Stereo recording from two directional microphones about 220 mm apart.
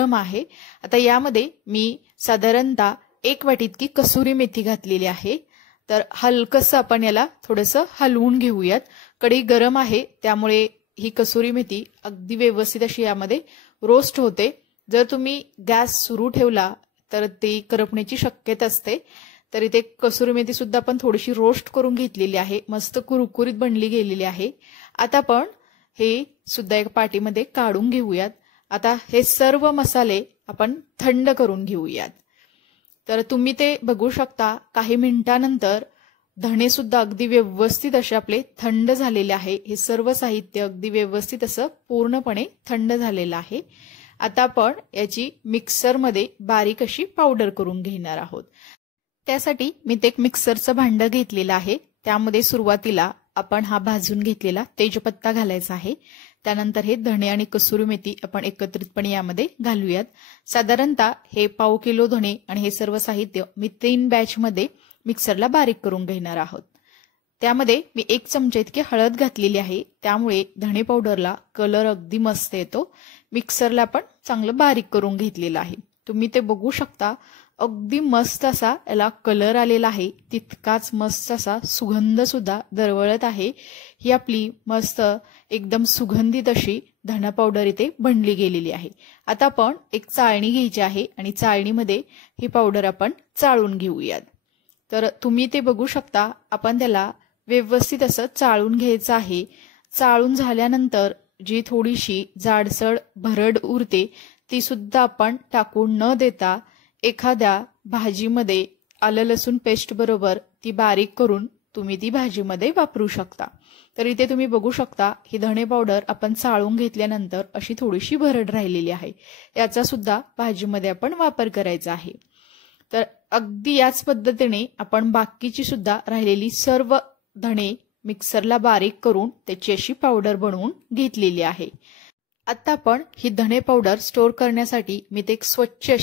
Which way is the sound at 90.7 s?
35° left (ahead or behind).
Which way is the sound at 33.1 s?
30° left (ahead or behind).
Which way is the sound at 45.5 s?
30° left (ahead or behind).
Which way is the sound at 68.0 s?
35° left (ahead or behind).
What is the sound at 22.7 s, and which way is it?
A woman's voice, 30° left (ahead or behind).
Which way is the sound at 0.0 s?
35° left (ahead or behind).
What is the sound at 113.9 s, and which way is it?
A woman's voice, 30° left (ahead or behind).